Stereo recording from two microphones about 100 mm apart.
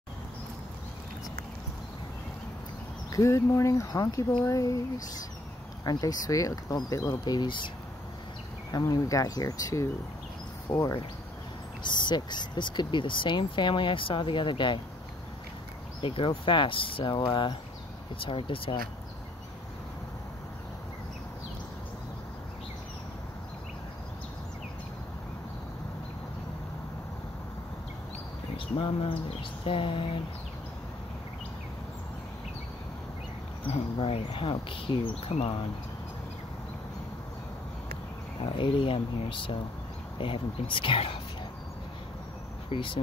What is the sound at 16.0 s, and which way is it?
Speech, 60° left (ahead or behind).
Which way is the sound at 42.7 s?
60° left (ahead or behind).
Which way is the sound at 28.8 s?
60° left (ahead or behind).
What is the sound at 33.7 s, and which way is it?
Speech, 75° left (ahead or behind).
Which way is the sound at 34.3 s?
60° left (ahead or behind).